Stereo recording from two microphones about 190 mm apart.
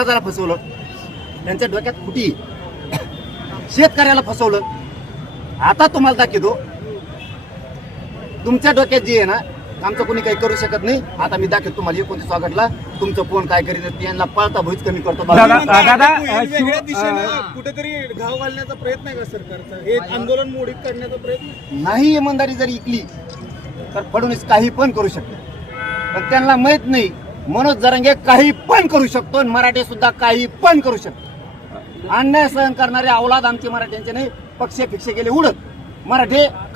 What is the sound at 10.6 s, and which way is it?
Speech, 30° right (ahead or behind).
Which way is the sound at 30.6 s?
10° right (ahead or behind).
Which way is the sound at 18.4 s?
60° right (ahead or behind).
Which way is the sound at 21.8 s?
5° right (ahead or behind).